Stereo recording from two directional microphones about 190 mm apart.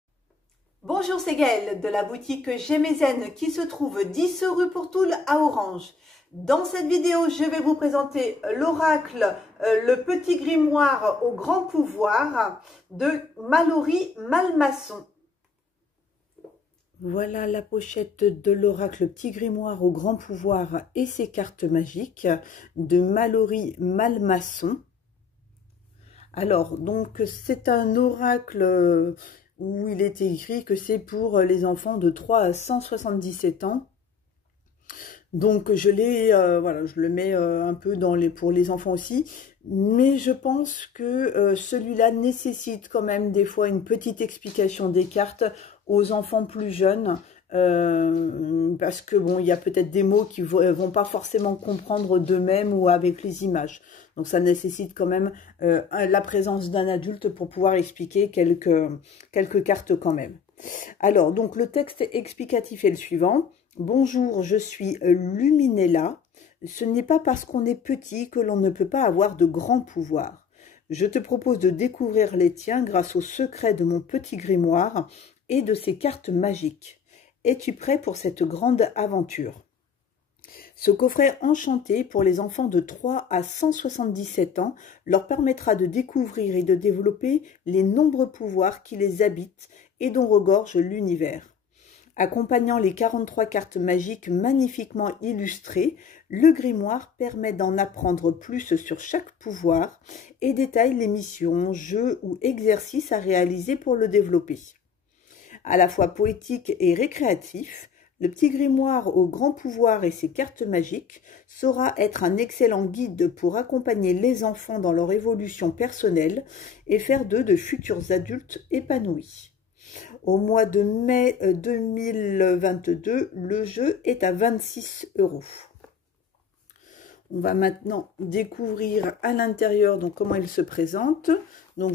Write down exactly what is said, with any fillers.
Bonjour, c'est Gaëlle de la boutique Chez Mézène qui se trouve dix rue Pourtoul à Orange. Dans cette vidéo, je vais vous présenter l'oracle euh, Le Petit Grimoire au Grand Pouvoir de Mallory Malmaçon. Voilà la pochette de l'oracle Petit Grimoire au Grand Pouvoir et ses cartes magiques de Mallory Malmaçon. Alors, donc, c'est un oracle où il est écrit que c'est pour les enfants de trois à cent soixante-dix-sept ans. Donc, je l'ai, euh, voilà, je le mets euh, un peu dans les, pour les enfants aussi. Mais je pense que euh, celui-là nécessite quand même des fois une petite explication des cartes aux enfants plus jeunes. Euh, parce que bon, il y a peut-être des mots qui ne vont pas forcément comprendre d'eux-mêmes ou avec les images. Donc ça nécessite quand même euh, la présence d'un adulte pour pouvoir expliquer quelques, quelques cartes quand même. Alors, donc le texte explicatif est le suivant. Bonjour, je suis Luminella. Ce n'est pas parce qu'on est petit que l'on ne peut pas avoir de grands pouvoirs. Je te propose de découvrir les tiens grâce au secret de mon petit grimoire et de ses cartes magiques. Es-tu prêt pour cette grande aventure? Ce coffret enchanté pour les enfants de trois à cent soixante-dix-sept ans leur permettra de découvrir et de développer les nombreux pouvoirs qui les habitent et dont regorge l'univers. Accompagnant les quarante-trois cartes magiques magnifiquement illustrées, le grimoire permet d'en apprendre plus sur chaque pouvoir et détaille les missions, jeux ou exercices à réaliser pour le développer. À la fois poétique et récréatif, le petit grimoire au grand pouvoir et ses cartes magiques saura être un excellent guide pour accompagner les enfants dans leur évolution personnelle et faire d'eux de futurs adultes épanouis. Au mois de mai deux mille vingt-deux, le jeu est à vingt-six euros. On va maintenant découvrir à l'intérieur donc comment il se présente. Donc,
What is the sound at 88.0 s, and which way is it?
Speech, 40° left (ahead or behind).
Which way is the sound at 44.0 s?
45° left (ahead or behind).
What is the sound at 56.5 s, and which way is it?
Speech, 25° left (ahead or behind).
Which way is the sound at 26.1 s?
35° left (ahead or behind).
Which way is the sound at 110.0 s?
40° left (ahead or behind).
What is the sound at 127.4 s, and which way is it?
A woman's voice, 50° left (ahead or behind).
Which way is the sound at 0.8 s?
5° left (ahead or behind).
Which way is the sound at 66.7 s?
40° left (ahead or behind).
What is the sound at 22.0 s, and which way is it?
Speech, 45° left (ahead or behind).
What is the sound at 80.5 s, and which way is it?
Speech, 50° left (ahead or behind).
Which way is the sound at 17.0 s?
40° left (ahead or behind).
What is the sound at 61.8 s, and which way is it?
Speech, 30° left (ahead or behind).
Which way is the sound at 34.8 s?
45° left (ahead or behind).